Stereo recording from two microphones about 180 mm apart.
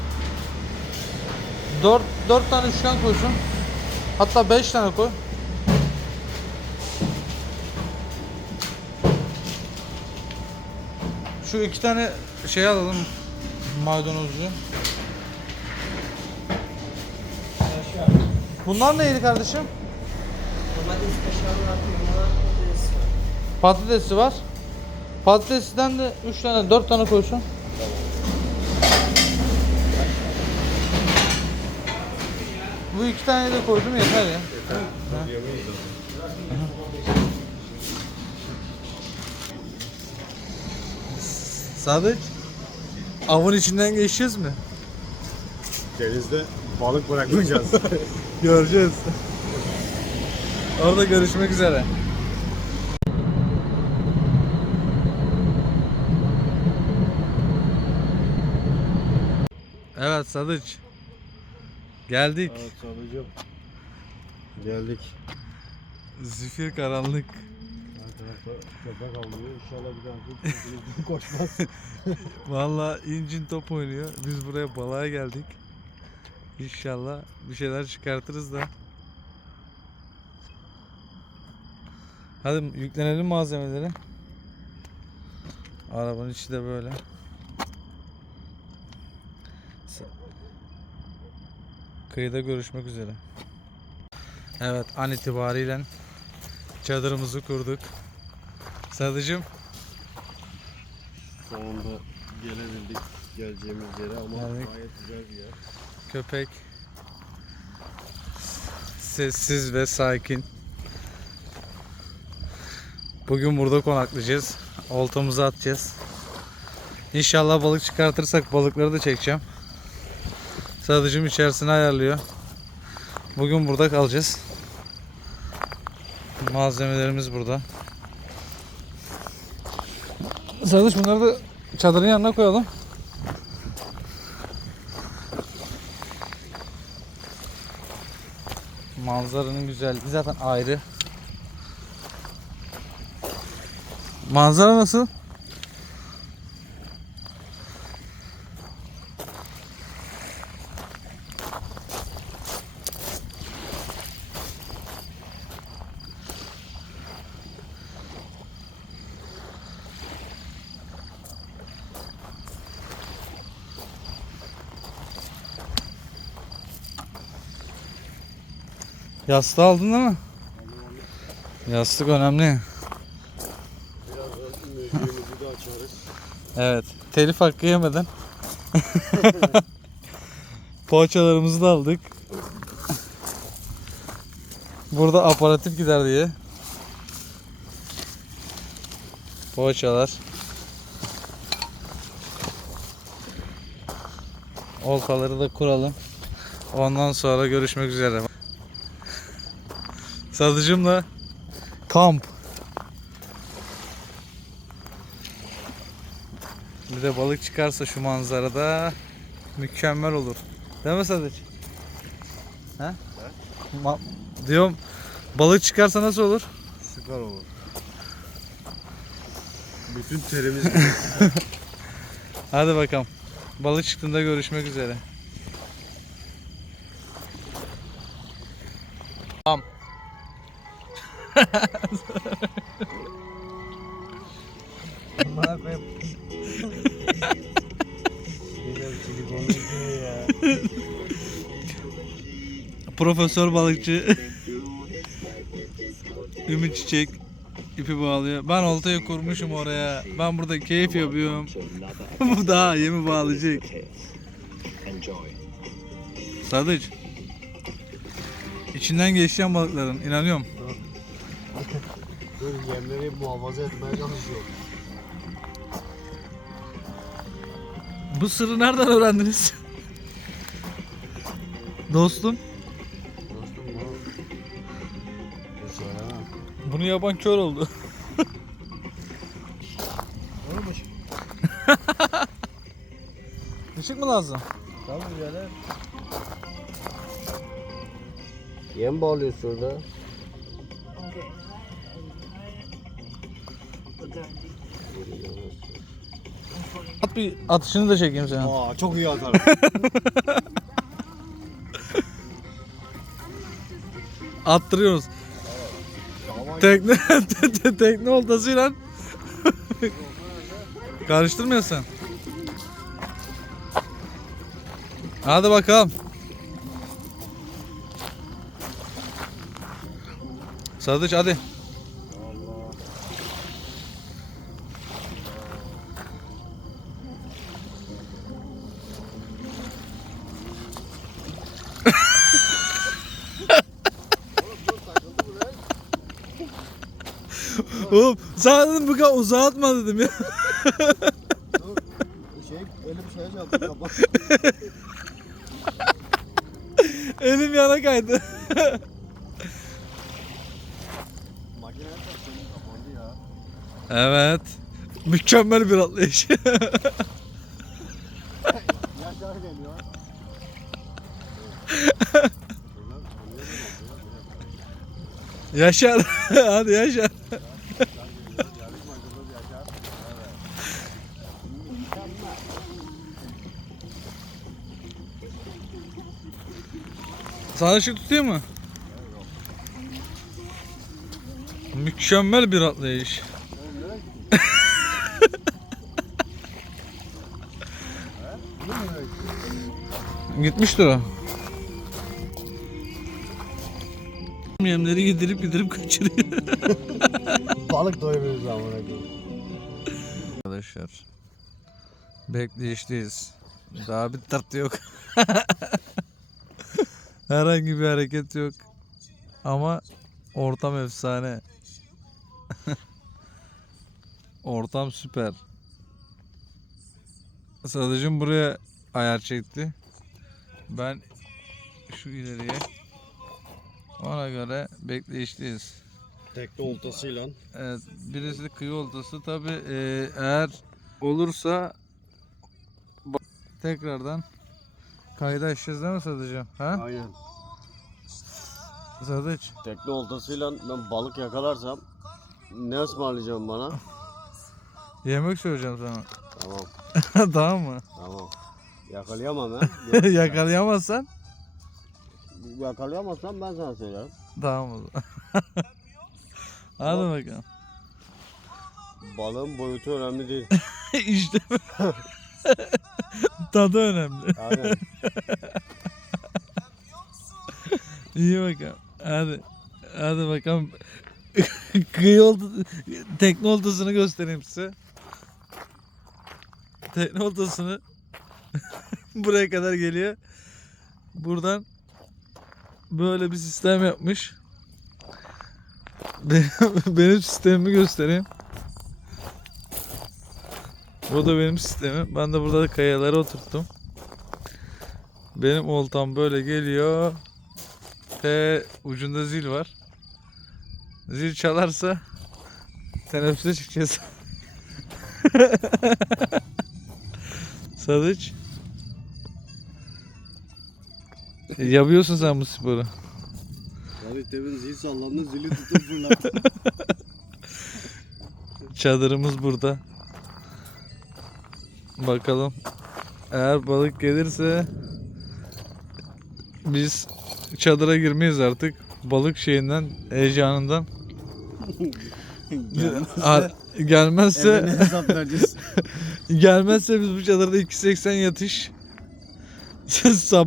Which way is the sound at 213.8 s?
20° right (ahead or behind).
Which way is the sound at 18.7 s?
15° right (ahead or behind).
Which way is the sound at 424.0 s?
Centre (ahead or behind).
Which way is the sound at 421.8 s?
Centre (ahead or behind).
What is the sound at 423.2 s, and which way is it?
Music, 40° left (ahead or behind).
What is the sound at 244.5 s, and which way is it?
Music, 40° right (ahead or behind).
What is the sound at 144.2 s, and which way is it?
Speech, 15° right (ahead or behind).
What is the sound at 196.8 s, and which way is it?
Speech, 5° right (ahead or behind).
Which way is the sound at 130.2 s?
20° right (ahead or behind).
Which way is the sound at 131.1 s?
35° right (ahead or behind).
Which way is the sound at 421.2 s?
40° left (ahead or behind).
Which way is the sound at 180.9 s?
5° right (ahead or behind).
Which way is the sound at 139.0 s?
15° right (ahead or behind).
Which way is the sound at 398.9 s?
30° right (ahead or behind).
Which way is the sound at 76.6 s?
Centre (ahead or behind).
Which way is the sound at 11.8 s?
15° right (ahead or behind).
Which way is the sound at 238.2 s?
35° right (ahead or behind).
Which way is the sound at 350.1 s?
40° right (ahead or behind).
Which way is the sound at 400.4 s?
Centre (ahead or behind).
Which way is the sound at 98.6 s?
Centre (ahead or behind).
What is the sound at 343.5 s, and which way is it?
Speech, 10° right (ahead or behind).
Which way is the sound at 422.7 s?
40° left (ahead or behind).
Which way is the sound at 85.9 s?
5° right (ahead or behind).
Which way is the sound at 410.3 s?
Centre (ahead or behind).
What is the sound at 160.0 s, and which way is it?
Vehicle, 45° left (ahead or behind).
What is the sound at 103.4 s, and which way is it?
Speech, 50° left (ahead or behind).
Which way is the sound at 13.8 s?
25° right (ahead or behind).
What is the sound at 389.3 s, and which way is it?
Music, 20° right (ahead or behind).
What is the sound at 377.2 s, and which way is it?
Speech, centre (ahead or behind).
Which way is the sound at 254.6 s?
45° right (ahead or behind).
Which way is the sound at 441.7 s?
10° left (ahead or behind).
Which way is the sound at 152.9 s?
Centre (ahead or behind).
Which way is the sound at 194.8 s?
5° right (ahead or behind).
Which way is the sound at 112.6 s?
Centre (ahead or behind).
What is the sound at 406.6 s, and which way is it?
Speech, 20° left (ahead or behind).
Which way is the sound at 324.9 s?
40° right (ahead or behind).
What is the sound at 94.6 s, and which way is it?
Cricket, 5° right (ahead or behind).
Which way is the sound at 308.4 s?
Centre (ahead or behind).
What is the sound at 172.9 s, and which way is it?
Walk, 15° left (ahead or behind).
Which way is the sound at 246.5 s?
5° right (ahead or behind).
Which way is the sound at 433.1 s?
5° right (ahead or behind).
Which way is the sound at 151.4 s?
Centre (ahead or behind).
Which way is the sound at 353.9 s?
5° right (ahead or behind).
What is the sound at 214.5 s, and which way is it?
Speech, centre (ahead or behind).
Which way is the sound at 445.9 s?
15° left (ahead or behind).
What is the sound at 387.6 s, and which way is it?
Boat, 10° right (ahead or behind).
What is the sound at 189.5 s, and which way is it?
Speech, centre (ahead or behind).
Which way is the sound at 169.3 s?
10° left (ahead or behind).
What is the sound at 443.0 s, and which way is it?
Speech, 15° left (ahead or behind).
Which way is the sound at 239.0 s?
35° right (ahead or behind).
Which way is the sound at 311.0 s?
5° left (ahead or behind).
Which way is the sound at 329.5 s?
30° right (ahead or behind).